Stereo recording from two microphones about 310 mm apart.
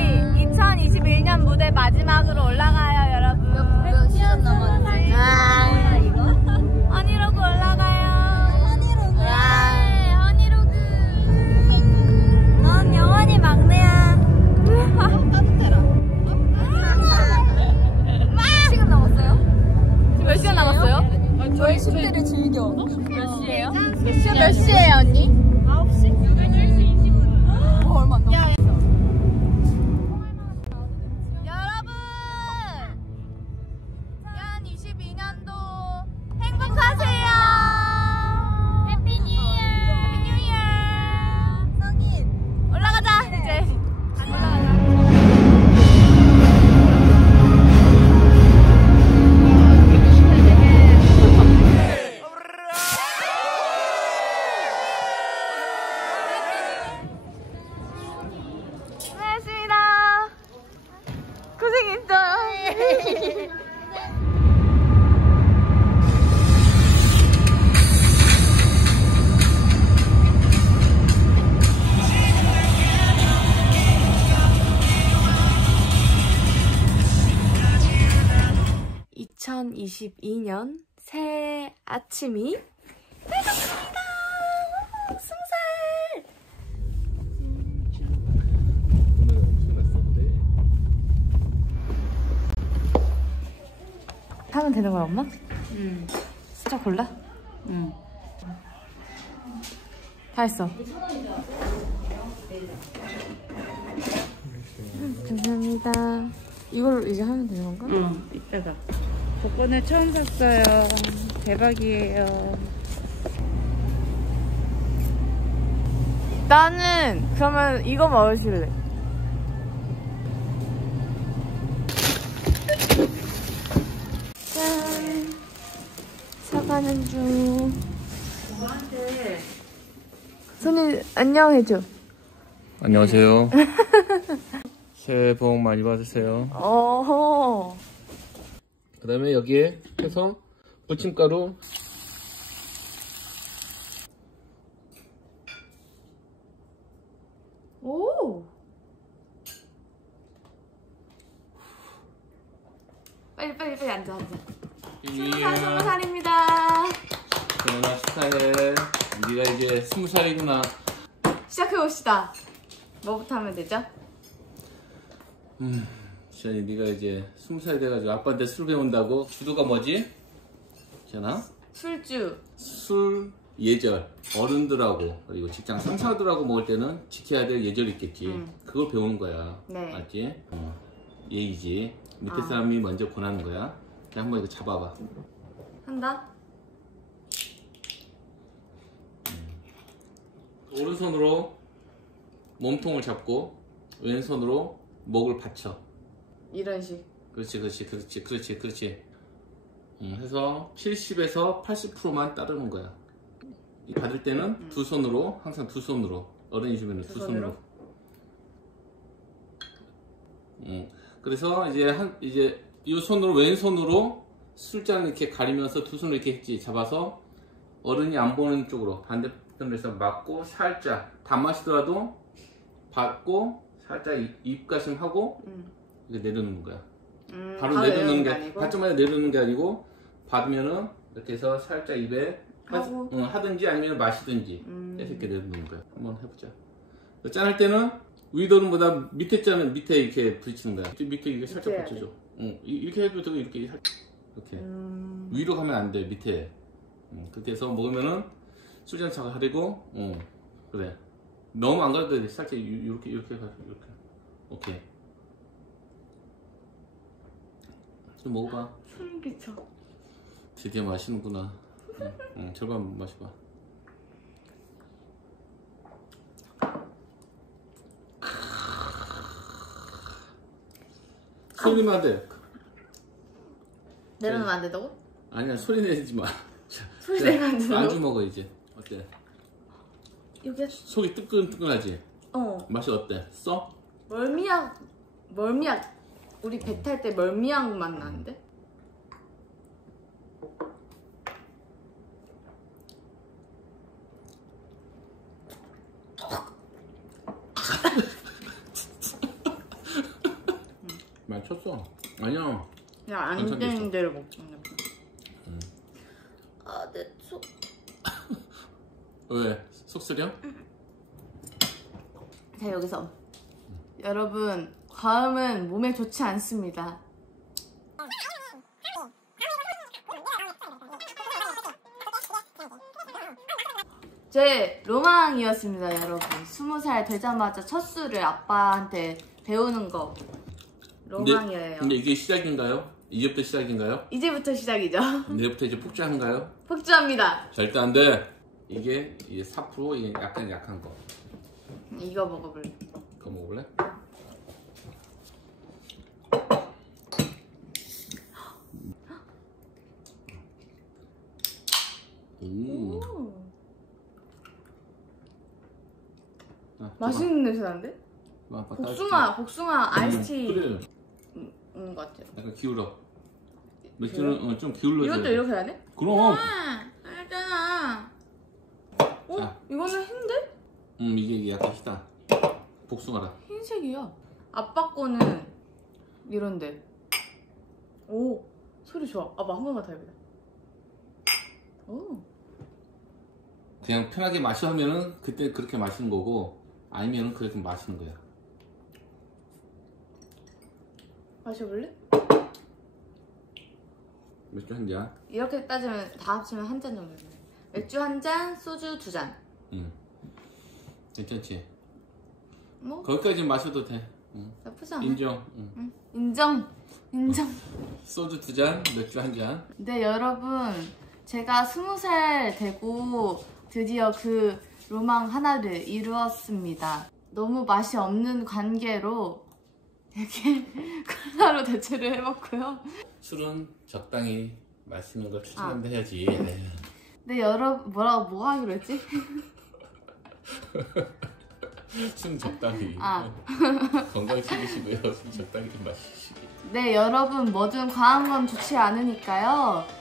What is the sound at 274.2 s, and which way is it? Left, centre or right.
A woman's voice, centre.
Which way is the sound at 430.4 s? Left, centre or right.
Right.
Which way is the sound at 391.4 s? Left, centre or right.
Centre.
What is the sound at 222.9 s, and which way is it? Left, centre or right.
Speech, centre.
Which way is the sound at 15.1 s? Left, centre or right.
Right.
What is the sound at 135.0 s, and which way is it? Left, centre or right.
Speech, left.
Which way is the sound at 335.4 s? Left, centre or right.
Centre.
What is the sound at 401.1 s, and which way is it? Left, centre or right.
Speech, centre.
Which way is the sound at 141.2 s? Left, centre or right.
Centre.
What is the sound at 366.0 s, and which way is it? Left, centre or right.
Speech, centre.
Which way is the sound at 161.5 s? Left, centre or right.
Centre.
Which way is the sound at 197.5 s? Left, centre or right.
Centre.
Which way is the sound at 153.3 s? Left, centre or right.
Centre.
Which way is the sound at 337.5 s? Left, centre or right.
Centre.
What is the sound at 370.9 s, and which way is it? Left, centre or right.
A man's voice, centre.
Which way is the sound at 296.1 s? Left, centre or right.
Centre.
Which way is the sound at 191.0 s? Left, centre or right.
Centre.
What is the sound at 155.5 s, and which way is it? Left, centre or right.
Music, centre.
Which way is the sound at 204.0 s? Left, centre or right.
Centre.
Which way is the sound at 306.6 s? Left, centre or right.
Centre.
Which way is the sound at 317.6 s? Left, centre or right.
Centre.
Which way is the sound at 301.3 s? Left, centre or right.
Centre.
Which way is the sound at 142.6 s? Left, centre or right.
Centre.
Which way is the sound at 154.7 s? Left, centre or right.
Centre.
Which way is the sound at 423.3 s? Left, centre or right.
Right.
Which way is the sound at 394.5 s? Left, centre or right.
Centre.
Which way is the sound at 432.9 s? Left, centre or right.
Centre.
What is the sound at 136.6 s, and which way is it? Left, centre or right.
A woman's voice, centre.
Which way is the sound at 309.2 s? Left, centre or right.
Centre.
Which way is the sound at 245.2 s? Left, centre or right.
Centre.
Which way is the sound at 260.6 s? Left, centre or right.
Centre.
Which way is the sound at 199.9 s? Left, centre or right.
Centre.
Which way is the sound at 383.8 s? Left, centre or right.
Centre.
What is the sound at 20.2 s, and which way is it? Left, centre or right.
Hubbub, centre.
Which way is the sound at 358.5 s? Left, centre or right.
Centre.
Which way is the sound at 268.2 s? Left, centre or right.
Centre.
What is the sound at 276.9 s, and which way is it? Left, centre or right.
A woman's voice, centre.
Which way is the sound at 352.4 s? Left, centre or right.
Centre.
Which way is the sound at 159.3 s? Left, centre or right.
Centre.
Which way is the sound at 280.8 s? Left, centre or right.
Centre.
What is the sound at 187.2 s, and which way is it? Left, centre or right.
Crushing, centre.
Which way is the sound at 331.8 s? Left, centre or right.
Centre.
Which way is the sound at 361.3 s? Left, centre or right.
Centre.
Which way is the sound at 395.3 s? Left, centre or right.
Centre.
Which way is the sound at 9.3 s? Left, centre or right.
Centre.